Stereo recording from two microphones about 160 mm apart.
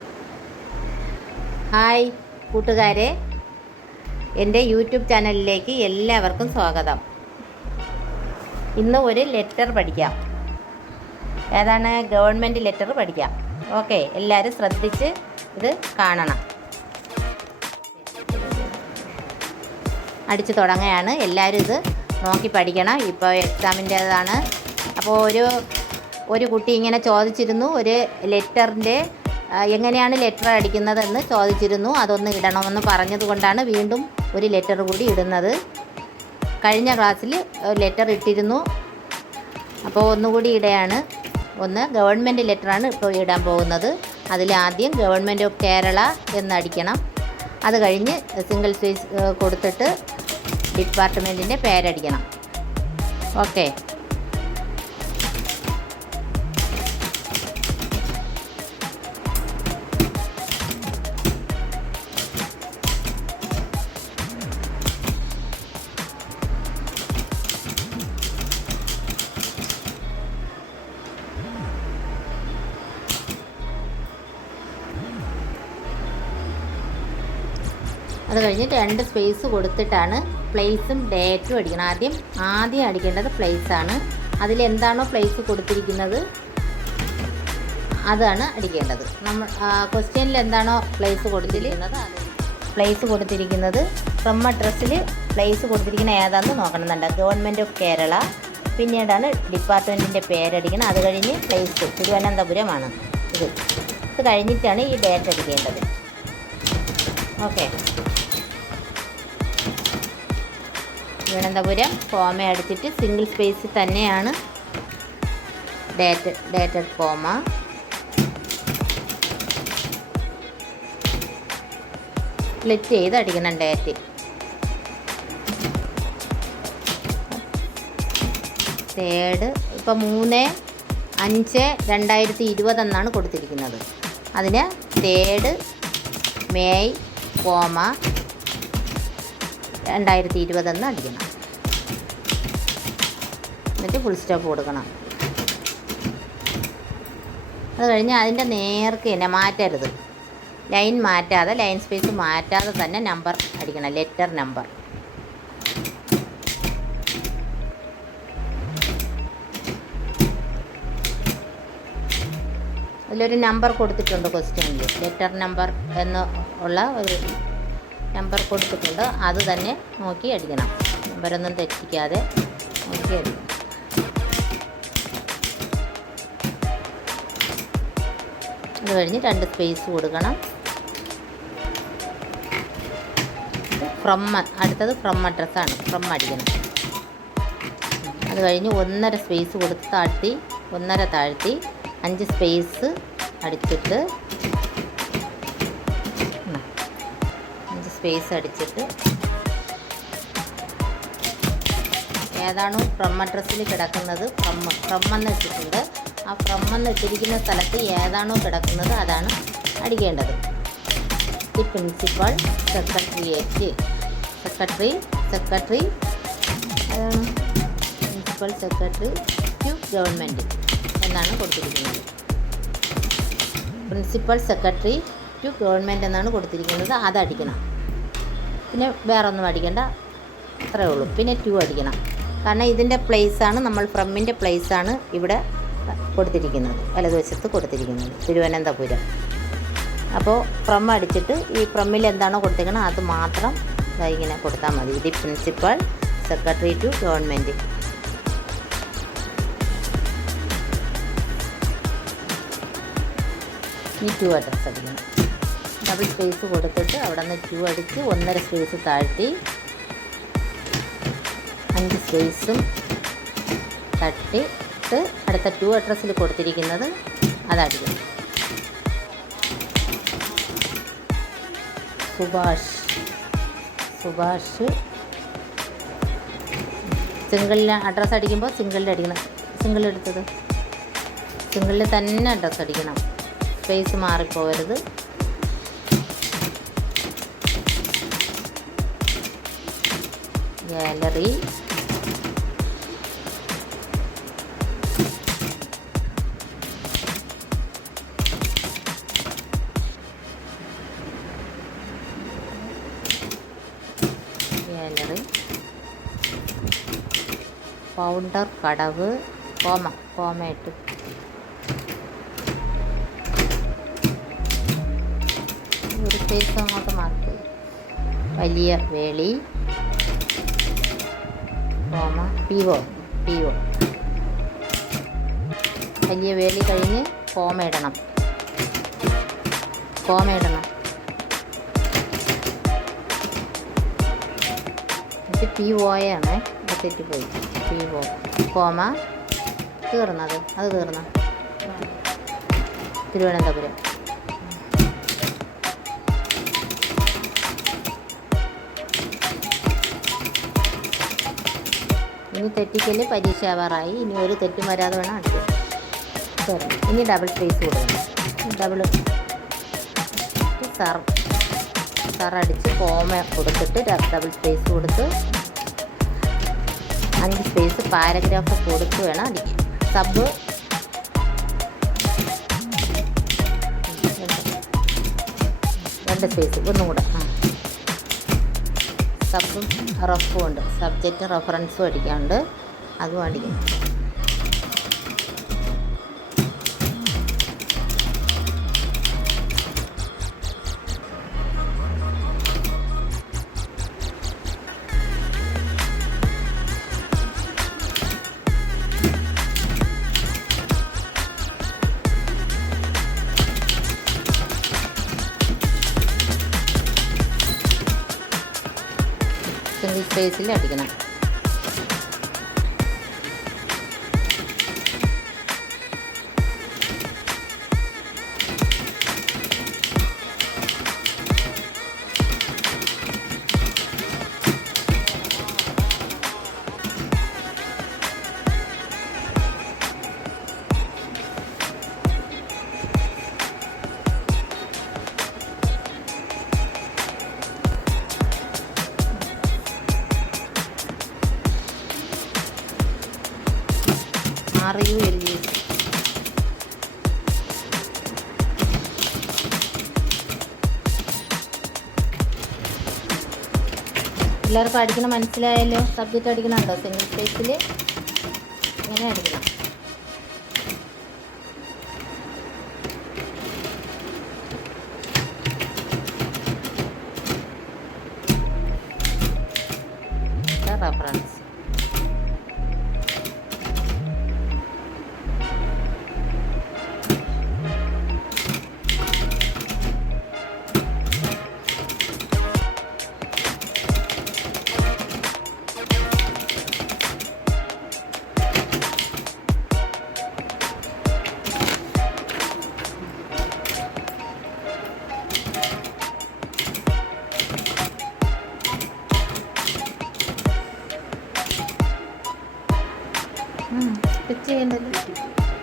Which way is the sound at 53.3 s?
5° right (ahead or behind).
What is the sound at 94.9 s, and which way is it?
Speech, 15° right (ahead or behind).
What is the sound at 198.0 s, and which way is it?
Speech, 10° right (ahead or behind).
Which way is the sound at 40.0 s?
10° right (ahead or behind).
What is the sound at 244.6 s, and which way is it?
A woman's voice, centre (ahead or behind).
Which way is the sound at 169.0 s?
Centre (ahead or behind).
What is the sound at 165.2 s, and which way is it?
Speech, 5° right (ahead or behind).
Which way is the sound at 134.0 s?
Centre (ahead or behind).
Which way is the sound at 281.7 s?
10° right (ahead or behind).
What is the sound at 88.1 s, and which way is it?
A woman's voice, 10° right (ahead or behind).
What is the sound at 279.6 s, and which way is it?
Speech, 5° left (ahead or behind).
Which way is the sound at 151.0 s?
Centre (ahead or behind).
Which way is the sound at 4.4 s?
10° right (ahead or behind).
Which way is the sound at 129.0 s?
10° left (ahead or behind).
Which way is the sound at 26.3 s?
5° right (ahead or behind).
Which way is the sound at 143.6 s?
Centre (ahead or behind).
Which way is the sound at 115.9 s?
5° right (ahead or behind).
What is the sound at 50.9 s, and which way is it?
A woman's voice, 5° right (ahead or behind).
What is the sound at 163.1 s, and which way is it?
Speech, 10° right (ahead or behind).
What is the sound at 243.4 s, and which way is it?
A woman's voice, centre (ahead or behind).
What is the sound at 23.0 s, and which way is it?
Speech, 5° right (ahead or behind).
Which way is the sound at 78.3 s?
15° right (ahead or behind).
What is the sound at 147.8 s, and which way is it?
Speech, 5° left (ahead or behind).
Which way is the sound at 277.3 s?
15° right (ahead or behind).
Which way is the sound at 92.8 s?
10° right (ahead or behind).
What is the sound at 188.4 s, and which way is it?
Speech, 5° right (ahead or behind).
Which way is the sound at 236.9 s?
Centre (ahead or behind).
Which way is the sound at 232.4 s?
15° right (ahead or behind).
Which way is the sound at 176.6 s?
Centre (ahead or behind).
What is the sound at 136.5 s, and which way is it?
Speech, 5° right (ahead or behind).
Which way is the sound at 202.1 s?
10° right (ahead or behind).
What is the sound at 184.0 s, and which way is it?
Speech, centre (ahead or behind).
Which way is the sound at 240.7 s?
15° left (ahead or behind).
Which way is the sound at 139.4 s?
Centre (ahead or behind).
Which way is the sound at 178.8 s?
5° right (ahead or behind).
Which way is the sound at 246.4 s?
10° right (ahead or behind).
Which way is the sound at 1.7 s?
15° right (ahead or behind).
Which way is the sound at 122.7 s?
5° left (ahead or behind).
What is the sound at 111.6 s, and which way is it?
A woman's voice, centre (ahead or behind).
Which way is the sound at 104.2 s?
10° right (ahead or behind).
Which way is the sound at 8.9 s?
10° right (ahead or behind).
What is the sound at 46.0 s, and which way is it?
A woman's voice, centre (ahead or behind).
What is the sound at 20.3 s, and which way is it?
Speech, 5° right (ahead or behind).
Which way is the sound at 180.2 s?
Centre (ahead or behind).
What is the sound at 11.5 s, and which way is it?
A woman's voice, 10° right (ahead or behind).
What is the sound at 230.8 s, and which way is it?
Speech, 20° right (ahead or behind).